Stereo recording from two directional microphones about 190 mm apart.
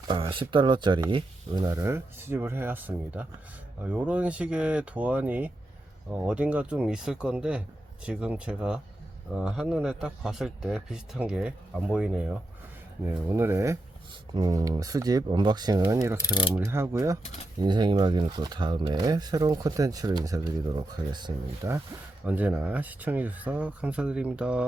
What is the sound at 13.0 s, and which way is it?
Speech, 15° right (ahead or behind).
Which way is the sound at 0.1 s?
25° right (ahead or behind).